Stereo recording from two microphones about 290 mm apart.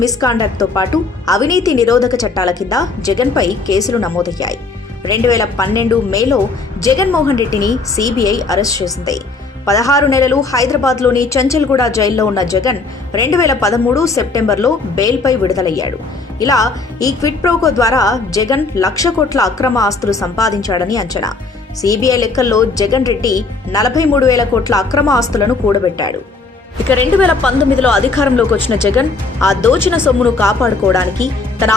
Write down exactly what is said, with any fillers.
మిస్కాండక్ట్తో పాటు అవినీతి నిరోధక చట్టాల కింద జగన్పై కేసులు నమోదయ్యాయి. రెండు వేల పన్నెండు మేలో జగన్మోహన్ రెడ్డిని సీబీఐ అరెస్ట్ చేసింది. పదహారు నెలలు హైదరాబాద్లోని చంచల్గూడ జైల్లో ఉన్న జగన్ రెండు వేల పదమూడు సెప్టెంబర్లో బెయిల్పై విడుదలయ్యాడు. ఇలా ఈ క్విడ్ ప్రోకో ద్వారా జగన్ లక్ష కోట్ల అక్రమ ఆస్తులు సంపాదించాడని అంచనా. సీబీఐ లెక్కల్లో జగన్ రెడ్డి నలభై మూడు వేల కోట్ల అక్రమ ఆస్తులను కూడబెట్టాడు. ఇక రెండు వేల పంతొమ్మిదిలో అధికారంలోకి వచ్చిన జగన్ ఆ దోచిన సొమ్మును కాపాడుకోవడానికి తన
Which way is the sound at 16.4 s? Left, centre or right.
Centre.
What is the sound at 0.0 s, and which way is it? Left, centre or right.
A woman's voice, centre.